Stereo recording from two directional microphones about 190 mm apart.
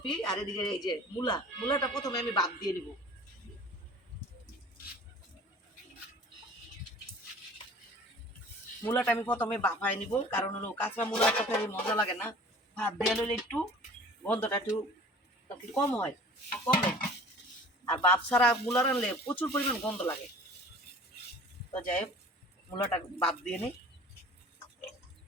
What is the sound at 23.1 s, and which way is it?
Speech, 10° left (ahead or behind).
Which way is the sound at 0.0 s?
25° left (ahead or behind).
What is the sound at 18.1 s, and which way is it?
Speech, 5° left (ahead or behind).